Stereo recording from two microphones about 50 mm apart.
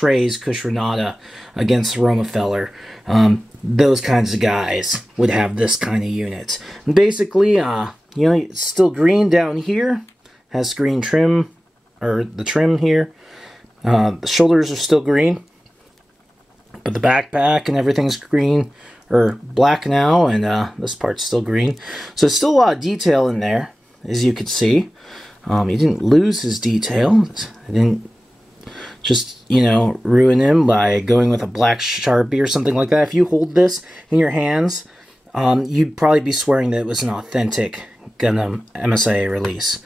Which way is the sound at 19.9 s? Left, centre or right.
Centre.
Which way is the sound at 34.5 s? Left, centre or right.
Centre.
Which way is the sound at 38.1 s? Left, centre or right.
Centre.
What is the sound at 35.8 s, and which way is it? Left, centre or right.
Speech, centre.